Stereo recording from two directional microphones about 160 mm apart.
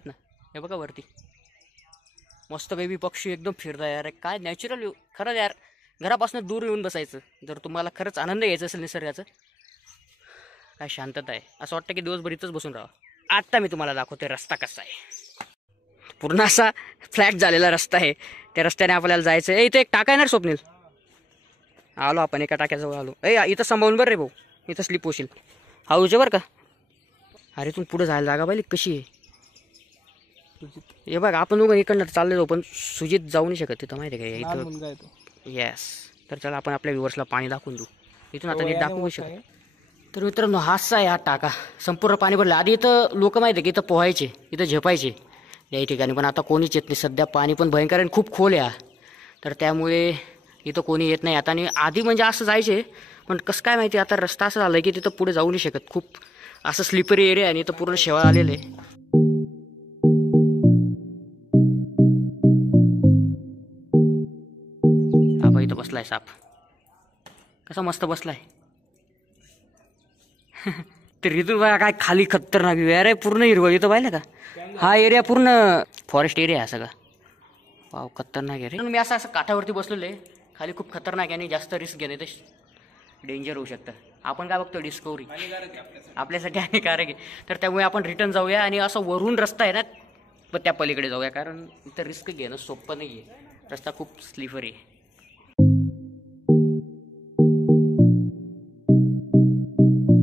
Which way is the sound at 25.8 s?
10° right (ahead or behind).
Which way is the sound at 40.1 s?
15° left (ahead or behind).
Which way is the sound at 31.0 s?
10° left (ahead or behind).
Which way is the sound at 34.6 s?
25° left (ahead or behind).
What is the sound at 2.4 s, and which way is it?
Speech, 5° left (ahead or behind).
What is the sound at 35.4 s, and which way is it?
Speech, 10° left (ahead or behind).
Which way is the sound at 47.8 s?
15° left (ahead or behind).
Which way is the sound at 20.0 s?
5° right (ahead or behind).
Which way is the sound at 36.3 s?
5° right (ahead or behind).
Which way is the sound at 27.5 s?
5° left (ahead or behind).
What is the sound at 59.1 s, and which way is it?
Music, centre (ahead or behind).